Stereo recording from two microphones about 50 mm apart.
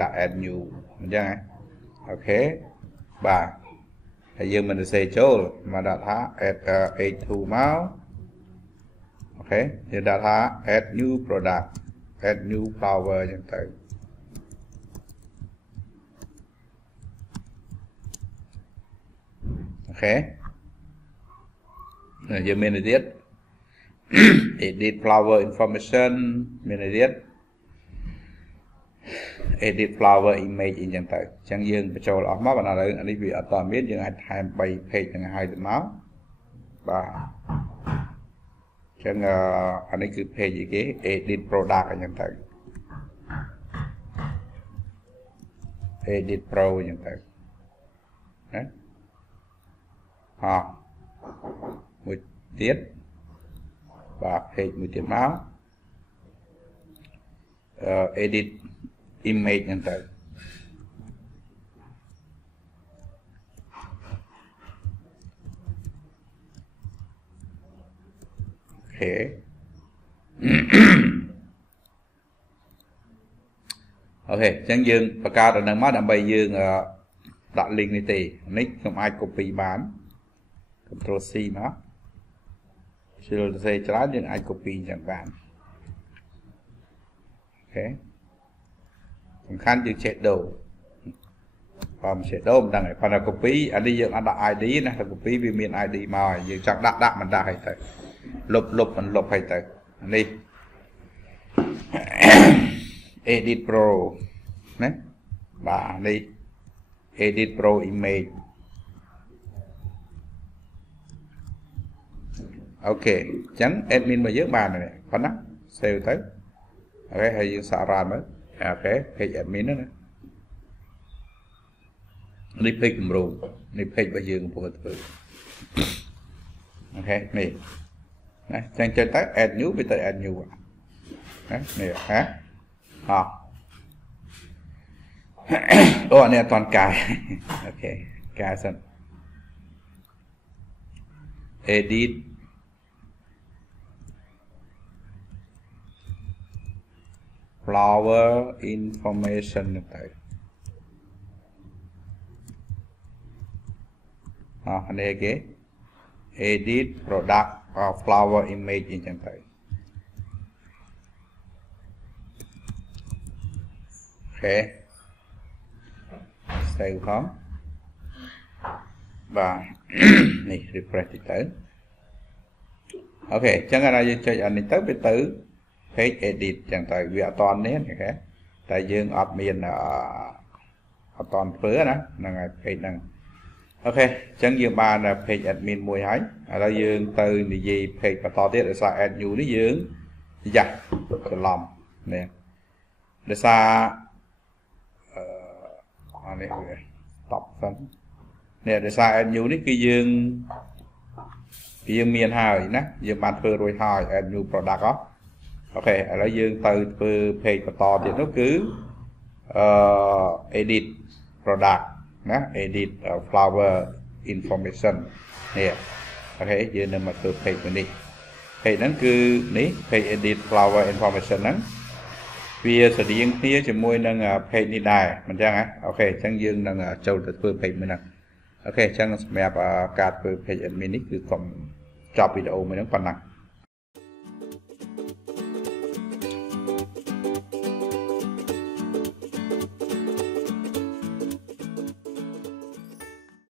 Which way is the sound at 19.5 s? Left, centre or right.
Centre.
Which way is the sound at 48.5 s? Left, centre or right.
Centre.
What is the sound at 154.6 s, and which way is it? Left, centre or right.
Speech, centre.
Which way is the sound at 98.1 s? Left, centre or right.
Centre.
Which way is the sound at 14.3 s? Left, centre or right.
Right.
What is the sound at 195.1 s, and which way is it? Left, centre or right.
Burping, centre.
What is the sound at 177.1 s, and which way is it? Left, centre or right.
A man's voice, centre.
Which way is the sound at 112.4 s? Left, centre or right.
Centre.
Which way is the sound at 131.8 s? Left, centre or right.
Centre.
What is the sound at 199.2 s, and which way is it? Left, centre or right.
Speech, centre.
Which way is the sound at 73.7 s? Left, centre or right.
Centre.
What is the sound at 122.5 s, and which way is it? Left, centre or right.
A man's voice, centre.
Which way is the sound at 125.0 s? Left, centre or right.
Centre.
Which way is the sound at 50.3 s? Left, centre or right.
Centre.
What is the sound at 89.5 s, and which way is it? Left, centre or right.
A man's voice, centre.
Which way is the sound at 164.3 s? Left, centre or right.
Centre.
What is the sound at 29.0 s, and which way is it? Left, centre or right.
A man's voice, centre.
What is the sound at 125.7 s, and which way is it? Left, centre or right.
Dog, centre.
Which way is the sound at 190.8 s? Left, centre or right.
Centre.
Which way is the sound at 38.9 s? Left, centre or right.
Centre.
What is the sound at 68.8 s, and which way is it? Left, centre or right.
Speech, centre.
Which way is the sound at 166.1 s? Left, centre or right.
Centre.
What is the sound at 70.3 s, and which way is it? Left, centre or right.
Grunt, centre.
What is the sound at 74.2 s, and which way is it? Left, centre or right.
A man's voice, centre.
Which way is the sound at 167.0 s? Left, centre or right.
Centre.